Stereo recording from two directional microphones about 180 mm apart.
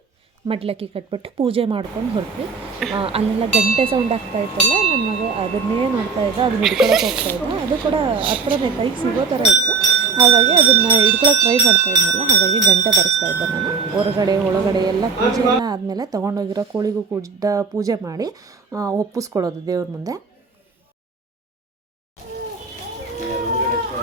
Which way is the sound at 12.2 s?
30° right (ahead or behind).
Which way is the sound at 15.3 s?
20° right (ahead or behind).